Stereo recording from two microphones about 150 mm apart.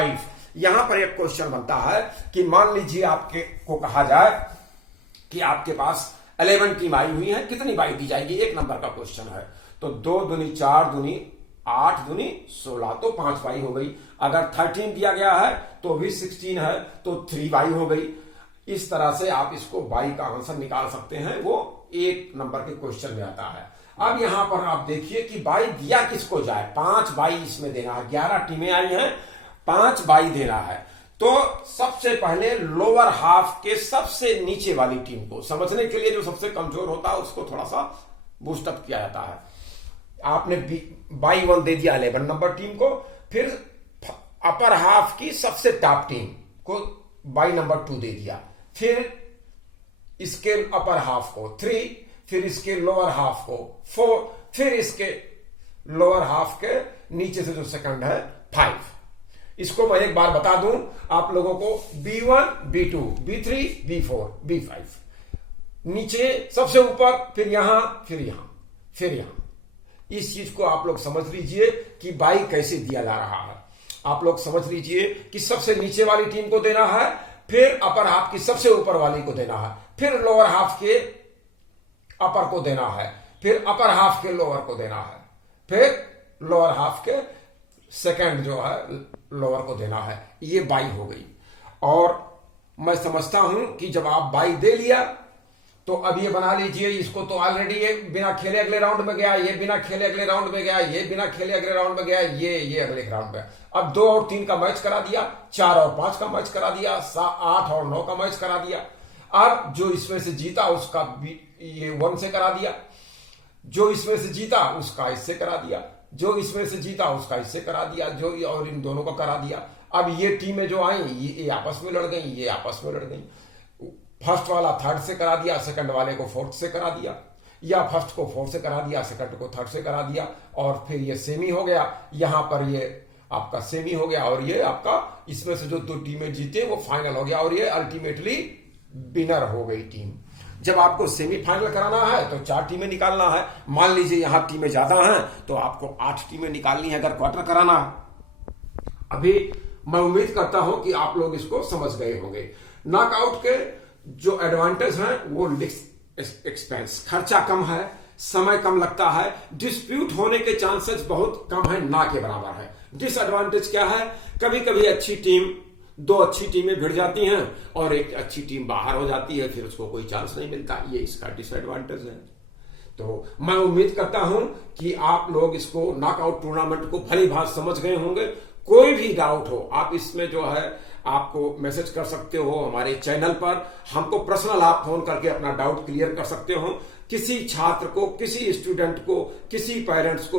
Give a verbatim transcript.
यहां पर एक क्वेश्चन बनता है कि मान लीजिए आपके को कहा जाए कि आपके पास इलेवन टीम आई हुई है, कितनी बाई दी जाएगी, एक नंबर का क्वेश्चन है। तो दो दुनी चार दुनी आठ दुनी सोलह, तो पांच बाई हो गई। अगर थर्टीन दिया गया है तो भी सिक्सटीन है, तो थ्री बाई हो गई। इस तरह से आप इसको बाई का आंसर निकाल सकते हैं, वो एक नंबर के क्वेश्चन में आता है। अब यहां पर आप देखिए कि बाई दिया किसको जाए, पांच बाई इसमें देना है। ग्यारह टीमें आई हैं, पांच बाई देना है। तो सबसे पहले लोअर हाफ के सबसे नीचे वाली टीम को समझने के लिए, जो सबसे कमजोर होता है उसको थोड़ा सा बूस्टअप किया जाता है। आपने बाई वन दे दिया इलेवन नंबर टीम को, फिर अपर हाफ की सबसे टॉप टीम को बाई नंबर टू दे दिया, फिर इसके अपर हाफ को थ्री, फिर इसके लोअर हाफ को फोर, फिर इसके लोअर हाफ के नीचे से जो सेकंड है फाइव। इसको मैं एक बार बता दूं आप लोगों को, B one B to be three B four B five, नीचे सबसे ऊपर, फिर यहां फिर यहां फिर यहां। इस चीज को आप लोग समझ लीजिए कि बाई कैसे दिया जा रहा है। आप लोग समझ लीजिए कि सबसे नीचे वाली टीम को देना है, फिर अपर हाफ की सबसे ऊपर वाली को देना है, फिर लोअर हाफ के अपर को देना है, फिर अपर हाफ के लोअर को देना है, फिर लोअर हाफ के सेकंड जो है लोअर को देना है। ये बाई हो गई। और मैं समझता हूं कि जब आप बाई दे लिया तो अब ये बना लीजिए, इसको तो ऑलरेडी ये बिना खेले अगले राउंड में गया, ये बिना खेले अगले राउंड में गया, ये बिना खेले अगले राउंड में गया, ये ये अगले राउंड में। अब दो और तीन का मैच करा दिया, चार और पांच का मैच करा दिया, आठ और नौ का मैच करा दिया। अब जो इसमें से जीता उसका ये वन से करा दिया, जो इसमें से जीता उसका इससे करा दिया, जो इसमें से जीता उसका इससे करा दिया, जो और इन दोनों को करा दिया। अब ये टीमें जो आई ये आपस में लड़ गई, ये आपस में लड़ गई। फर्स्ट वाला थर्ड से करा दिया, सेकंड वाले को फोर्थ से करा दिया, या फर्स्ट को फोर्थ से करा दिया, सेकंड को थर्ड से करा दिया, और फिर ये सेमी हो गया। यहां पर ये आपका सेमी हो गया, और ये आपका इसमें से जो दो टीमें जीते वो फाइनल हो गया, और ये अल्टीमेटली विनर हो गई टीम। जब आपको सेमीफाइनल कराना है तो चार टीमें निकालना है। मान लीजिए यहां टीमें ज्यादा हैं तो आपको आठ टीमें निकालनी है अगर क्वार्टर कराना है। अभी मैं उम्मीद करता हूं कि आप लोग इसको समझ गए होंगे। नॉकआउट के जो एडवांटेज हैं वो लिस्ट एक्सपेंस, खर्चा कम है, समय कम लगता है, डिस्प्यूट होने के चांसेस बहुत कम है, ना के बराबर है। डिसएडवांटेज क्या है, कभी कभी अच्छी टीम, दो अच्छी टीमें भिड़ जाती हैं और एक अच्छी टीम बाहर हो जाती है, फिर उसको कोई चांस नहीं मिलता। ये इसका डिसएडवांटेज है। तो मैं उम्मीद करता हूं कि आप लोग इसको नॉकआउट टूर्नामेंट को भली भांत समझ गए होंगे। कोई भी डाउट हो आप इसमें जो है आपको मैसेज कर सकते हो हमारे चैनल पर, हमको पर्सनल आप फोन करके अपना डाउट क्लियर कर सकते हो। किसी छात्र को, किसी स्टूडेंट को, किसी पेरेंट्स को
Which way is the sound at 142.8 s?
60° right (ahead or behind).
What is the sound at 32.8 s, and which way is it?
Speech, 35° right (ahead or behind).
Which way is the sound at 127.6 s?
60° right (ahead or behind).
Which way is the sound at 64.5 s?
65° right (ahead or behind).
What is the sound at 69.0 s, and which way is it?
Speech, 60° right (ahead or behind).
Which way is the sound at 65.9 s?
60° right (ahead or behind).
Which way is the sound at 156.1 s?
35° right (ahead or behind).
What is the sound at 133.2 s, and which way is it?
Speech, 50° right (ahead or behind).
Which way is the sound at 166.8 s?
40° right (ahead or behind).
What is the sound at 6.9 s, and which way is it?
Speech, 30° right (ahead or behind).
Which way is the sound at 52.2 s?
60° right (ahead or behind).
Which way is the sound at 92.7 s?
75° right (ahead or behind).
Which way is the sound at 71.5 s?
65° right (ahead or behind).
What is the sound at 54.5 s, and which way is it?
Speech, 60° right (ahead or behind).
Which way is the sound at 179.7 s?
40° right (ahead or behind).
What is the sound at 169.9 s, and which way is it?
Speech, 35° right (ahead or behind).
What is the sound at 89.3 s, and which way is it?
Speech, 55° right (ahead or behind).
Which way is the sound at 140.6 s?
80° right.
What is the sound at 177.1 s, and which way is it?
Speech, 40° right (ahead or behind).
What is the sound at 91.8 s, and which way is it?
Speech, 45° right (ahead or behind).